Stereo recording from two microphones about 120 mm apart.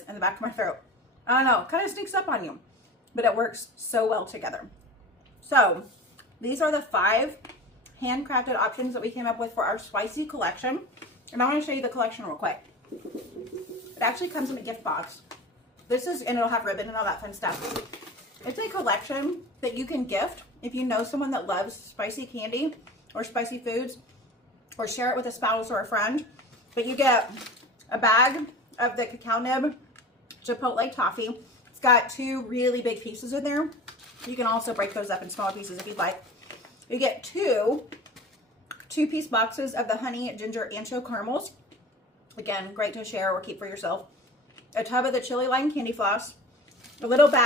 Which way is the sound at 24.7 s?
25° left (ahead or behind).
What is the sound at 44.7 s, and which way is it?
A woman's voice, 25° left (ahead or behind).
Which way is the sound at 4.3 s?
20° left (ahead or behind).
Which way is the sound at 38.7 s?
25° left (ahead or behind).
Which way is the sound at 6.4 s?
20° left (ahead or behind).